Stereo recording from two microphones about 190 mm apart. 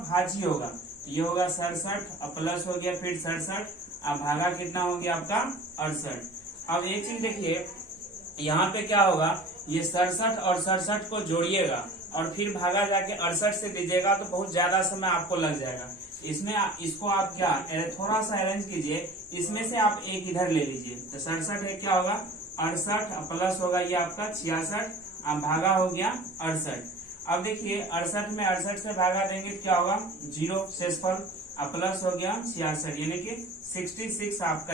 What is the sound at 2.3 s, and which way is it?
A man's voice, 20° left (ahead or behind).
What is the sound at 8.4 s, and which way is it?
A man's voice, 25° left (ahead or behind).